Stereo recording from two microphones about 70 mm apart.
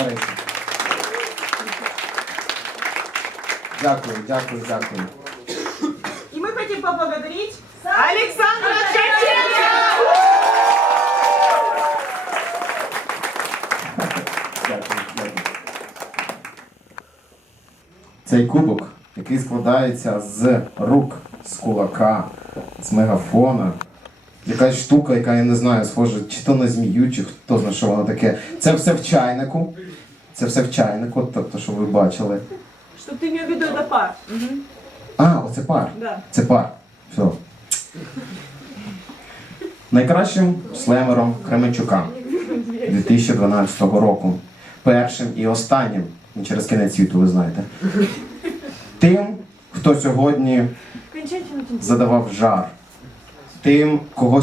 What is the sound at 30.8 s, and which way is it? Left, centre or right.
Speech, centre.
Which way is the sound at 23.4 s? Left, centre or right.
Centre.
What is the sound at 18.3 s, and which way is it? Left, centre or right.
Speech, centre.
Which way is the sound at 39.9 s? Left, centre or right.
Centre.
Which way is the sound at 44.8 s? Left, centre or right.
Centre.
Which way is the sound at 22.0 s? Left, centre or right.
Left.